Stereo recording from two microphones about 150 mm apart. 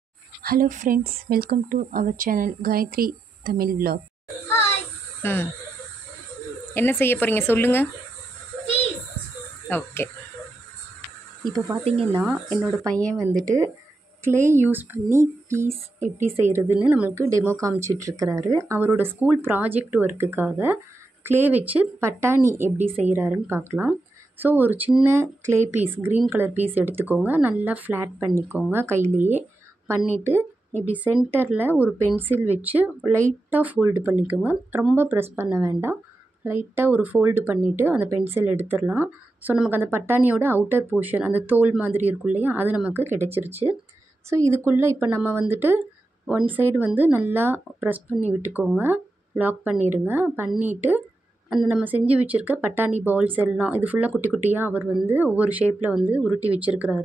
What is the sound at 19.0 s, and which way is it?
Speech, 15° right (ahead or behind).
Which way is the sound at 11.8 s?
40° right (ahead or behind).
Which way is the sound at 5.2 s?
15° left (ahead or behind).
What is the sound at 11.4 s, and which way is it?
Speech, 20° right (ahead or behind).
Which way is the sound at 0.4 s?
75° right (ahead or behind).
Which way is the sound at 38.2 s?
15° right (ahead or behind).